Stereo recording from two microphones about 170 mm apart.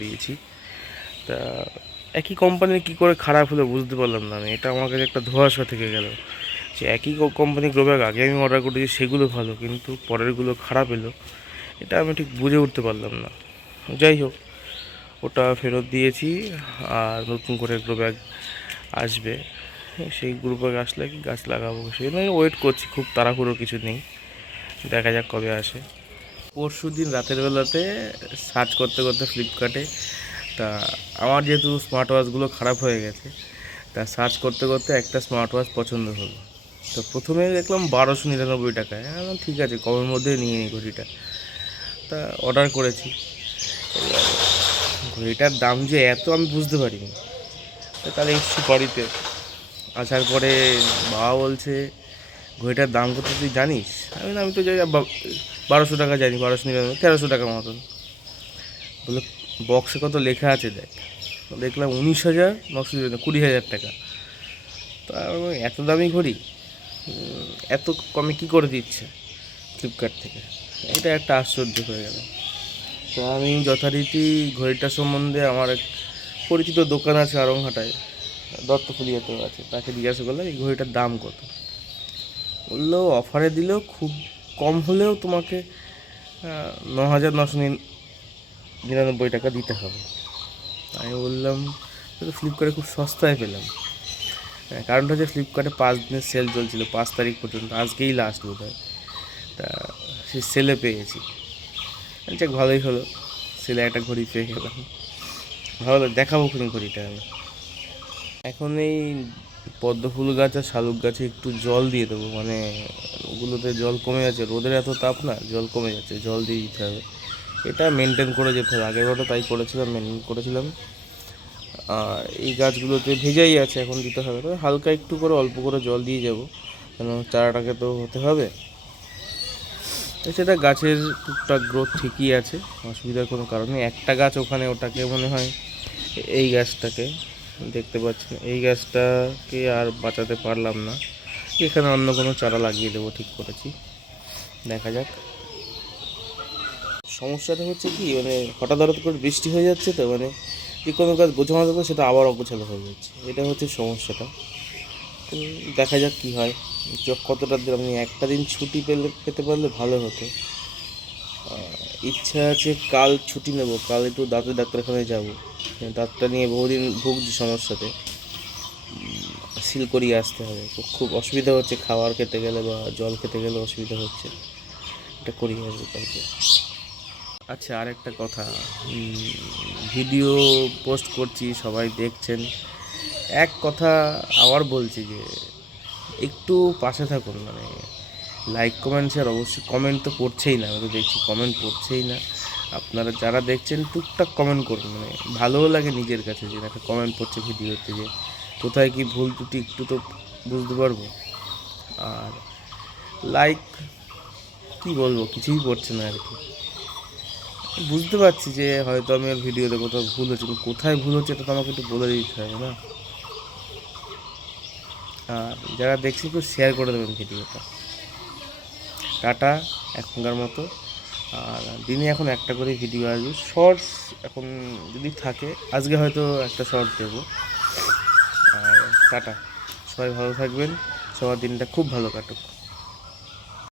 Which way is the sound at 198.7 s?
15° right (ahead or behind).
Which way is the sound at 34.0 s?
15° right (ahead or behind).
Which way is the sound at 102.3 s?
10° right (ahead or behind).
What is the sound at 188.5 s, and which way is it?
Speech, 10° right (ahead or behind).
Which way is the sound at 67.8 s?
10° right (ahead or behind).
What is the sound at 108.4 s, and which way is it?
Speech, 10° right (ahead or behind).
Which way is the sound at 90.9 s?
10° right (ahead or behind).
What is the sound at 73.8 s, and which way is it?
Speech, 5° right (ahead or behind).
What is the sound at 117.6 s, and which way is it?
Speech, 15° right (ahead or behind).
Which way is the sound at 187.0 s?
10° right (ahead or behind).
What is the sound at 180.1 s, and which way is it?
Speech, 15° right (ahead or behind).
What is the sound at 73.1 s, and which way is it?
Speech, 25° right (ahead or behind).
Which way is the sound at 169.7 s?
15° right (ahead or behind).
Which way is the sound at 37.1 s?
10° right (ahead or behind).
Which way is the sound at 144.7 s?
10° right (ahead or behind).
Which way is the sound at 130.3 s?
10° right (ahead or behind).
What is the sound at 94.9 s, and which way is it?
Speech, 10° right (ahead or behind).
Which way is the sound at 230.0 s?
10° right (ahead or behind).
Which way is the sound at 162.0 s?
15° right (ahead or behind).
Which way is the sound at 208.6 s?
10° right (ahead or behind).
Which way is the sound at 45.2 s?
10° right (ahead or behind).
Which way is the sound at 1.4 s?
5° left (ahead or behind).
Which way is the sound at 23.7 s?
5° right (ahead or behind).